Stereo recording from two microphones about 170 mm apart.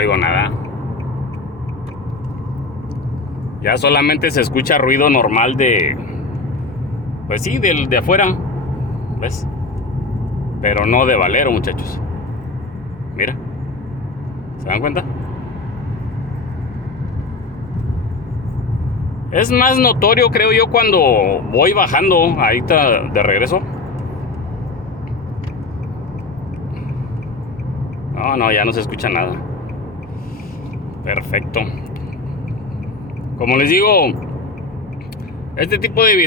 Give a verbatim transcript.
No oigo nada. Ya solamente se escucha ruido normal de... Pues sí, del de afuera. ¿Ves? Pero no de Valero, muchachos. Mira. ¿Se dan cuenta? Es más notorio, creo yo, cuando voy bajando ahí está de regreso. No, no, ya no se escucha nada. Perfecto. Como les digo, este tipo de videos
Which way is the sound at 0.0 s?
90° left.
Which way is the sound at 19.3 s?
55° left (ahead or behind).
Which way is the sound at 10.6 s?
50° left (ahead or behind).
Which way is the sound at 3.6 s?
70° left (ahead or behind).